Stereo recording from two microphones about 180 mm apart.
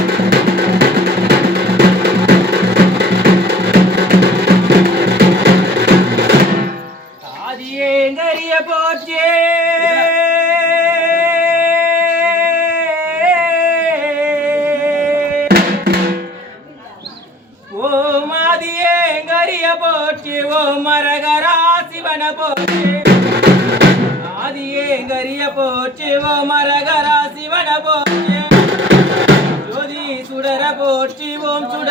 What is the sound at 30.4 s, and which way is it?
Speech, 25° right (ahead or behind).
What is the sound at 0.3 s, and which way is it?
Music, 60° right (ahead or behind).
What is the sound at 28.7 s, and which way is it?
Music, 90° right.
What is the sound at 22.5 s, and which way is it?
Music, 60° right (ahead or behind).